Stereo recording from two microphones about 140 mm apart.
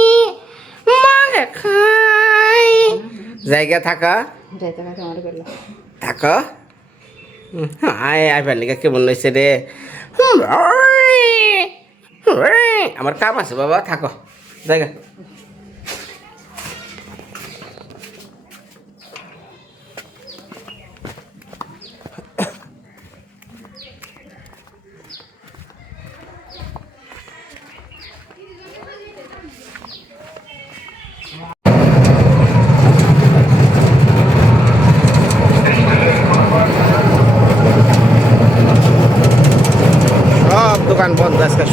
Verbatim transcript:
মাগে খাই জায়গা থাকা যাইতে থাকা আমার করলো থাকা আয় আইবার লিগা কেমন হইছে রে আমার কাম আছে বাবা থাকো জায়গা দোকান বন্ধ আজকে।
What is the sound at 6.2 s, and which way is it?
Speech, 10° left (ahead or behind).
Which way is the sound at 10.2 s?
25° left (ahead or behind).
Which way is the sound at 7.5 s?
15° left (ahead or behind).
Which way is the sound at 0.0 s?
10° left (ahead or behind).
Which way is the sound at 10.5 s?
10° left (ahead or behind).